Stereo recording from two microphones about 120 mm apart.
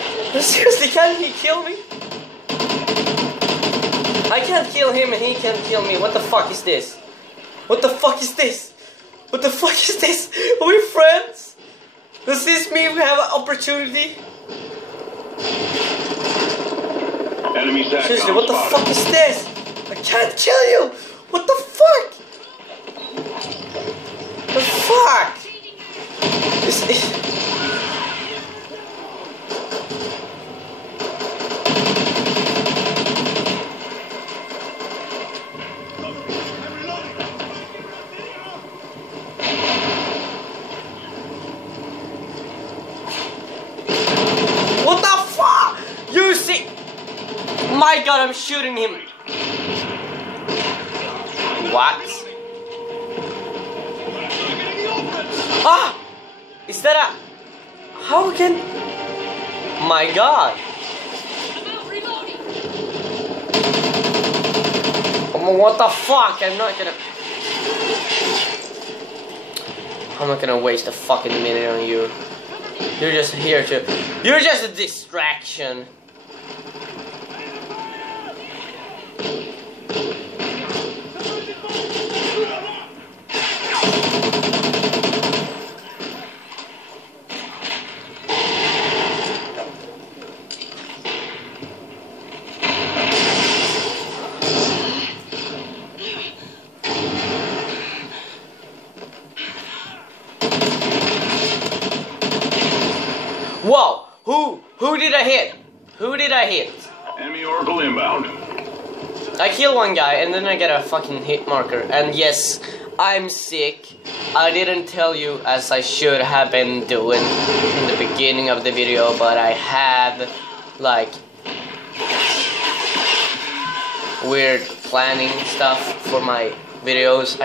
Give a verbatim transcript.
Seriously, can he kill me? I can't kill him and he can't kill me. What the fuck is this? What the fuck is this? What the fuck is this? Are we friends? Does this mean we have an opportunity? Enemy Seriously, what the spotted. fuck is this? I can't kill you! What the fuck? The fuck? This is... What the fuck? You see? My god, I'm shooting him. What? Ah! Is that a... How can... My god. Oh, what the fuck? I'm not gonna... I'm not gonna waste a fucking minute on you. You're just here to... You're just a distraction. Whoa! Who? Who did I hit? Who did I hit? Enemy Oracle inbound. I kill one guy and then I get a fucking hit marker. And yes, I'm sick. I didn't tell you as I should have been doing in the beginning of the video, but I had like weird planning stuff for my videos.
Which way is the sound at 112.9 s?
15° left (ahead or behind).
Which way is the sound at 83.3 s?
20° right (ahead or behind).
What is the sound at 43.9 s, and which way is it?
Sewing machine, 20° right (ahead or behind).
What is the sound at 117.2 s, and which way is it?
Speech, 25° right (ahead or behind).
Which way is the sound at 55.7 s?
5° right (ahead or behind).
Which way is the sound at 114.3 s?
5° left (ahead or behind).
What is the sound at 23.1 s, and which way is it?
Ratchet, 20° right (ahead or behind).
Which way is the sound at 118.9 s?
20° right (ahead or behind).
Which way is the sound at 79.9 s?
25° right (ahead or behind).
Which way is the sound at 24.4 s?
20° right (ahead or behind).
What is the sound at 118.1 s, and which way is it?
A man's voice, centre (ahead or behind).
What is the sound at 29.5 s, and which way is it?
Music, 25° right (ahead or behind).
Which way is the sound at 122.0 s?
15° right (ahead or behind).